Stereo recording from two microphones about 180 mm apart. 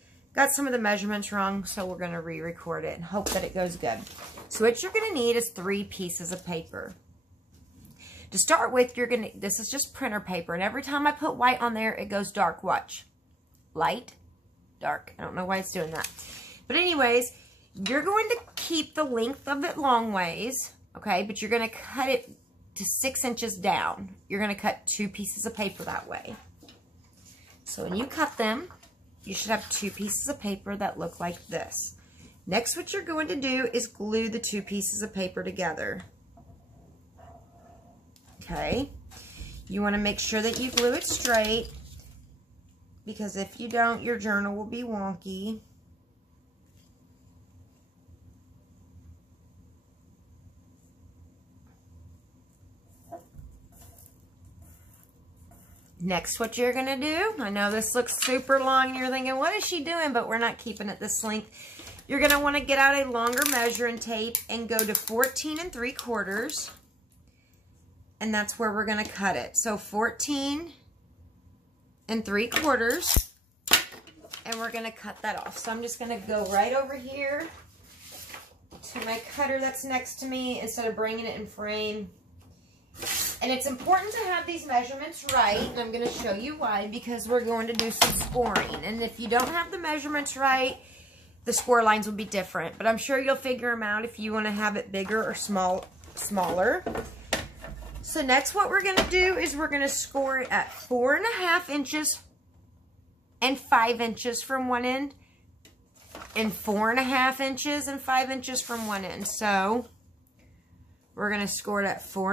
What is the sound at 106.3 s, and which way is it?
A woman's voice, 5° right (ahead or behind).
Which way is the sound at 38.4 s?
10° right (ahead or behind).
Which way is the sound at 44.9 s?
20° right (ahead or behind).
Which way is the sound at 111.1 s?
10° right (ahead or behind).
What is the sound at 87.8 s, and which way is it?
Speech, 45° right (ahead or behind).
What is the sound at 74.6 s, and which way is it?
Speech, 5° left (ahead or behind).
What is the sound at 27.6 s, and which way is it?
Speech, 25° right (ahead or behind).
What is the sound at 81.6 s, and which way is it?
Speech, 50° right (ahead or behind).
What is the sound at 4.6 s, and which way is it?
A woman's voice, 15° right (ahead or behind).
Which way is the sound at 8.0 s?
15° right (ahead or behind).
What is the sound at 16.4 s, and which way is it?
A woman's voice, 20° right (ahead or behind).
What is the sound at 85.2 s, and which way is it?
Speech, 60° right (ahead or behind).